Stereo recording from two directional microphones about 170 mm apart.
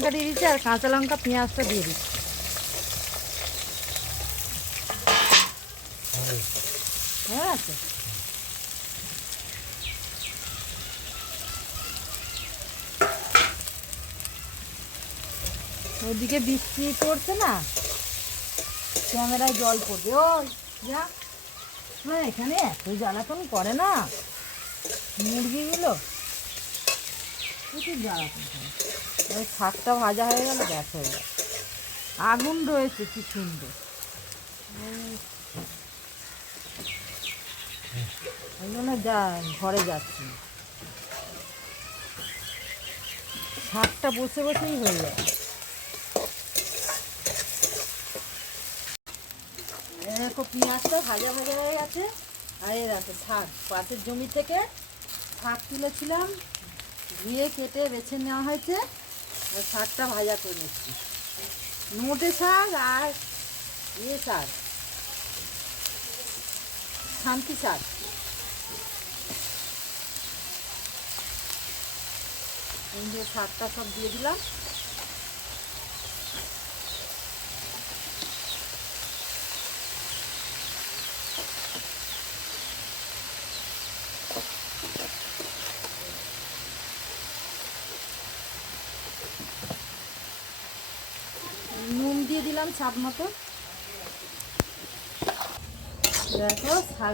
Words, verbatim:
দিয়ে দিচ্ছি আর কাঁচা লঙ্কা পেঁয়াজটা দিয়ে দিচ্ছি। হয়ে আছে ওদিকে বৃষ্টি পড়ছে না, ক্যামেরায় জল পড়বে। ওই যা না, এখানে এত জ্বালাতন করে না মুরগিগুলো, প্রচুর জ্বালাতন করে। ওই শাকটা ভাজা হয়ে গেল, গ্যাস হয়ে গেল। আগুন রয়েছে কি সুন্দর। ওই জন্য যা ঘরে যাচ্ছি, শাকটা বসে বসেই হয়ে যাবে। দেখো পেঁয়াজটা ভাজা ভাজা হয়ে গেছে। আর এই দেখো শাক, পাশের জমি থেকে শাক তুলেছিলাম, ধুয়ে কেটে বেছে নেওয়া হয়েছে। আর শাকটা ভাজা করে নিচ্ছি, নোটে শাক আর ইয়ে শাক, শান্তি শাক। এই যে শাকটা সব দিয়ে দিলাম। নুন দিয়ে দিলাম স্বাদ মতো। দেখো শাক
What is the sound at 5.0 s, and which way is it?
Frying, 40° right (ahead or behind).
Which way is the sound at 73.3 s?
30° left (ahead or behind).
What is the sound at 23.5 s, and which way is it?
Stir, 15° left (ahead or behind).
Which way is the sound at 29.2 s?
15° left (ahead or behind).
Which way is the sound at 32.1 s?
Centre (ahead or behind).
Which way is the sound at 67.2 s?
25° left (ahead or behind).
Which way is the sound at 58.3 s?
20° left (ahead or behind).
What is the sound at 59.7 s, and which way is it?
Speech, 20° left (ahead or behind).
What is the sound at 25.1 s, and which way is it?
Stir, 10° left (ahead or behind).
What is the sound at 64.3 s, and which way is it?
Speech, 25° left (ahead or behind).